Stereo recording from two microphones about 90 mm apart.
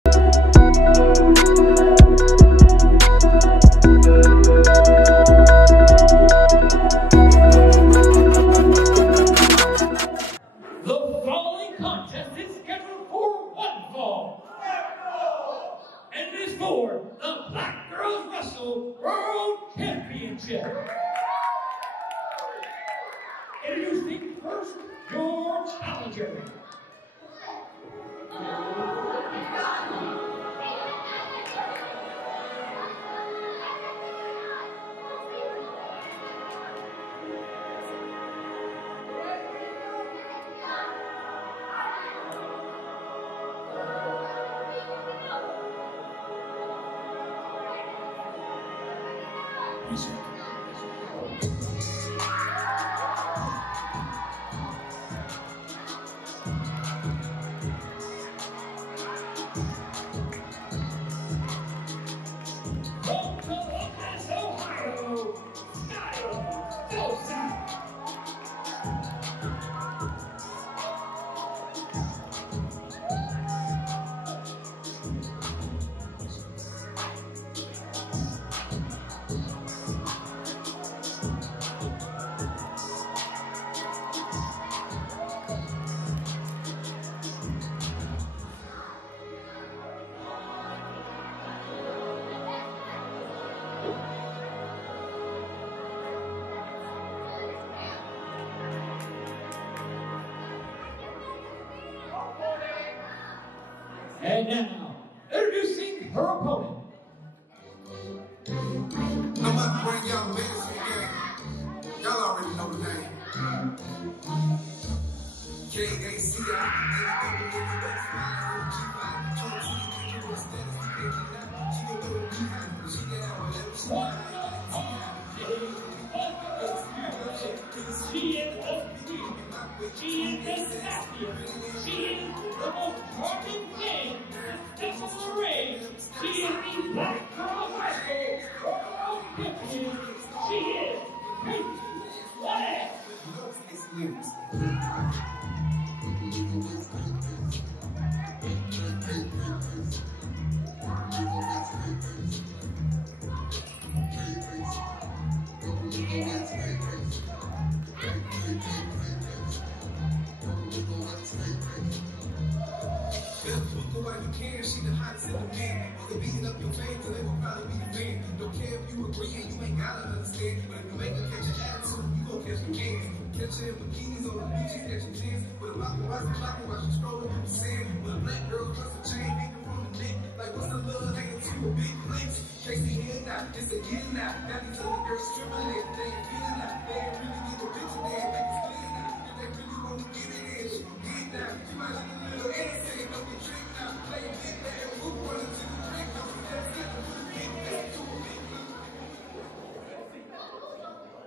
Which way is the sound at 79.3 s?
15° left (ahead or behind).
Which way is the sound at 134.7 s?
15° left (ahead or behind).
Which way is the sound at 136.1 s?
15° left (ahead or behind).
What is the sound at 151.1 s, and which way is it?
Music, 15° left (ahead or behind).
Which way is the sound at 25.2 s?
15° left (ahead or behind).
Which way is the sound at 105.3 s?
15° left (ahead or behind).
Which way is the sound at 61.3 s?
15° left (ahead or behind).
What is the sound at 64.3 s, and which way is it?
Music, 15° left (ahead or behind).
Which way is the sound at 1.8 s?
Centre (ahead or behind).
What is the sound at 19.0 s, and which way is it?
Female singing, 20° left (ahead or behind).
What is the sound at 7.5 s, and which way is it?
Music, 35° right (ahead or behind).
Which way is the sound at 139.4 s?
20° left (ahead or behind).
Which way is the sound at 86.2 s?
15° left (ahead or behind).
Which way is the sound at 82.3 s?
15° left (ahead or behind).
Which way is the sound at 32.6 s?
20° left (ahead or behind).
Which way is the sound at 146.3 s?
15° left (ahead or behind).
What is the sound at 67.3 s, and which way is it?
Music, 15° left (ahead or behind).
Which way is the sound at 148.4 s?
15° left (ahead or behind).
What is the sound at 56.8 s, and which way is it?
Music, 20° left (ahead or behind).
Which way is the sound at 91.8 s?
15° left (ahead or behind).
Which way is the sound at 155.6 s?
15° left (ahead or behind).